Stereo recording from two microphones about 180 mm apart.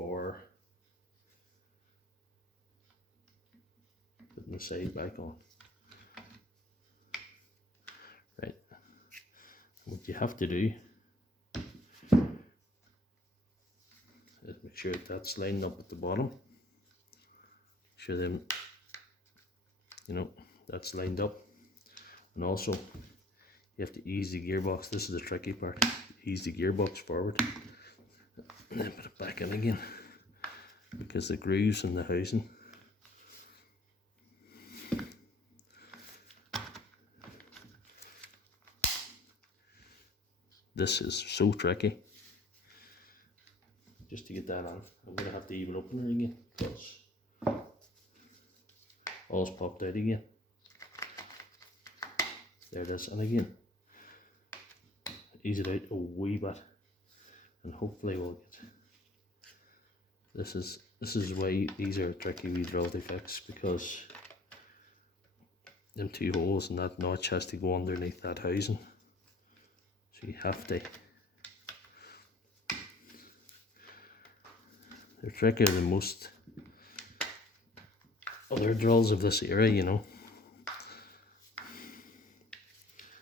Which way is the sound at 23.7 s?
60° left (ahead or behind).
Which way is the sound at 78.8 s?
55° left (ahead or behind).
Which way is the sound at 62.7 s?
50° left (ahead or behind).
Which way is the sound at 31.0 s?
70° left (ahead or behind).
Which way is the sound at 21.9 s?
55° left (ahead or behind).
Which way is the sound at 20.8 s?
60° left (ahead or behind).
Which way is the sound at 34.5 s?
60° left (ahead or behind).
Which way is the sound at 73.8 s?
55° left (ahead or behind).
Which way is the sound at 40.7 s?
70° left (ahead or behind).